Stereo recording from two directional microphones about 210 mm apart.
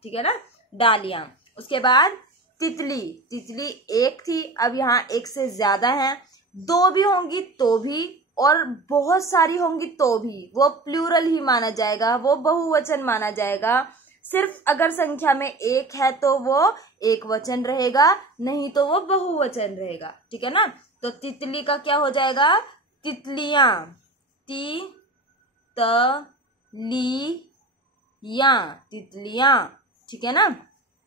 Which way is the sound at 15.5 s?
15° left (ahead or behind).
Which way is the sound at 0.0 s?
30° left (ahead or behind).